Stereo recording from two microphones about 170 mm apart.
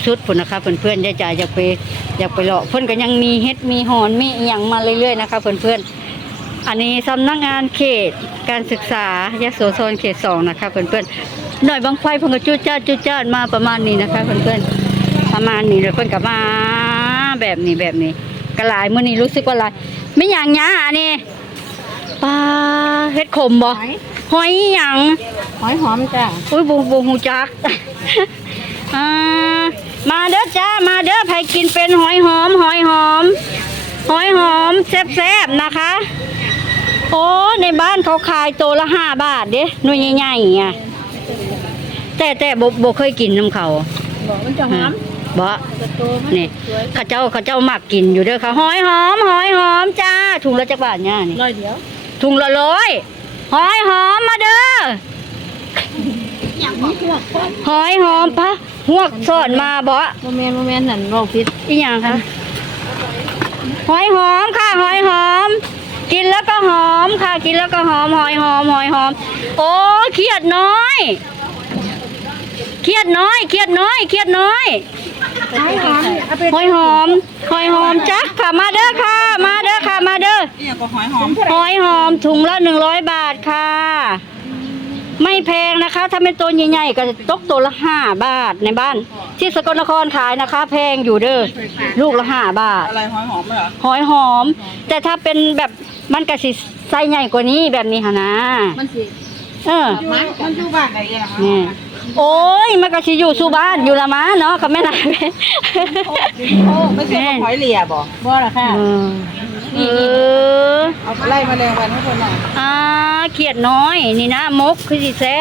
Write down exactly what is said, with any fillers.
สุดพุ่นนะคะเพื่อนๆยายจ่ายอยากไปอยากไปเลาะเพื่อนก็ยังมีเฮ็ดมีหอนมีอย่างมาเรื่อยๆนะคะเพื่อนๆอันนี้สำนักงานเขตการศึกษายโสธรเขตสองนะคะเพื่อนๆหน่อยบางไฟเพิ่นก็จุดจ้าจุดจ้ามาประมาณนี้นะคะเพื่อนๆประมาณนี้แล้วเพิ่นก็มาแบบนี้แบบนี้กระลายมื้อนี้รู้สึกว่าลายไม่หยังหยาอันนี้ปลาเฮ็ดขมบ่หอยหยังหอยหอมจ้ะอุ้ยบ่บ่ฮู้จักอ่ามาเด้อจ้ามาเด้อใครกินเป็นหอยหอมหอยหอมหอยหอมแซ่บๆนะคะโอ้ในบ้านเขาขายตัวละห้าบาทเด้หน่วยใหญ่ๆอ่ะแต่แต่บ่บ่เคยกินน้ำเขาบ่มันจะหอมบ่นี่ข้าเจ้าข้าเจ้ามักกินอยู่เด้อค่ะหอยหอมหอยหอมจ้าถุงละจักบาทเนี่ยนี่ร้อยเดียวถุงละร้อยหอยหอมมาเด้อหอยหอมปะหวกสอนมาบ่โมเมนโมเมนนั่นโรคพิษอีหยังคะหอยหอมค่ะหอยหอมกินแล้วก็หอมค่ะกินแล้วก็หอมหอยหอมหอยหอมโอ้เครียดน้อยเครียดน้อยเครียดน้อยเครียดน้อยหอยหอมหอยหอมหอยหอมจ้ะค่ะมาเด้อค่ะมาเด้อค่ะมาเด้อหอยหอมหอยหอมถุงละหนึ่งร้อยบาทค่ะไม่แพงนะคะถ้าเป็นตัวใหญ่ๆก็ตกตัวละห้าบาทในบ้านที่สกลนครขายนะคะแพงอยู่เด้อลูกละห้าบาทอะไรหอยหอมเหรอหอยหอมแต่ถ้าเป็นแบบมันกระสิไซส์ใหญ่กว่านี้แบบนี้ค่ะนะมันสิเออมันมันอยู่บ้านไหนอ่ะนี่โอ้ยมันกระสิอยู่สู่บ้านอยู่ละมั้งเนาะกับแม่นายโอ้ไม่ใช่หอยเหลี่ยบ่บ่หรอค่ะเออเอาไล่มาแรงวันให้คนหน่อยอ่าเขียดน้อยนี่นะมกคือสิแซ่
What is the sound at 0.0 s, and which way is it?
Speech, 5° left (ahead or behind).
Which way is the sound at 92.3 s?
Centre (ahead or behind).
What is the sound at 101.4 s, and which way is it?
Speech, centre (ahead or behind).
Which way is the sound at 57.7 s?
5° right (ahead or behind).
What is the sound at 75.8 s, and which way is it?
Speech, 25° right (ahead or behind).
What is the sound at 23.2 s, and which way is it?
Speech, 10° left (ahead or behind).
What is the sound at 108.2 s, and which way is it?
Speech, 25° left (ahead or behind).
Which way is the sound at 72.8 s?
5° right (ahead or behind).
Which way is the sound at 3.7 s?
20° left (ahead or behind).